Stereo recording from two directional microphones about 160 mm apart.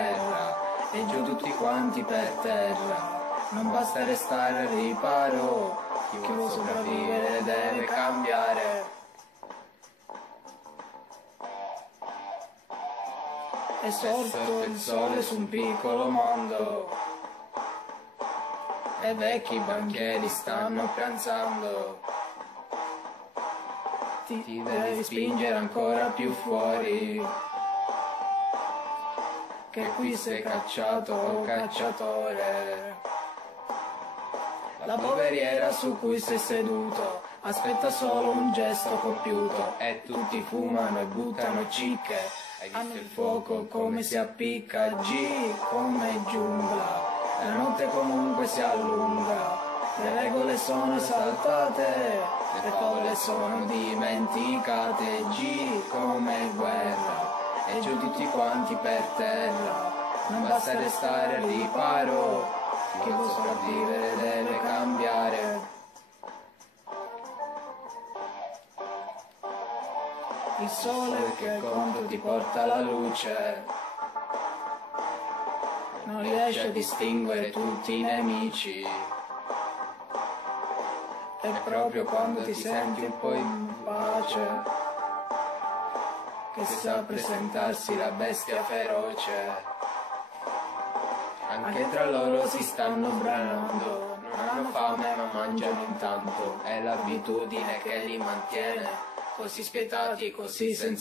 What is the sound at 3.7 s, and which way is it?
Music, 10° left (ahead or behind).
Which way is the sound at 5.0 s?
5° left (ahead or behind).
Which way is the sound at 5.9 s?
35° left (ahead or behind).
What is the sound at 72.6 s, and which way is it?
Speech, 5° left (ahead or behind).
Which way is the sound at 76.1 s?
5° left (ahead or behind).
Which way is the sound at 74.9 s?
30° left (ahead or behind).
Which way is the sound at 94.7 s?
5° left (ahead or behind).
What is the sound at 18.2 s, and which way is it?
Music, 30° left (ahead or behind).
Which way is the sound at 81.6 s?
5° left (ahead or behind).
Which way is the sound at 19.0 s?
5° left (ahead or behind).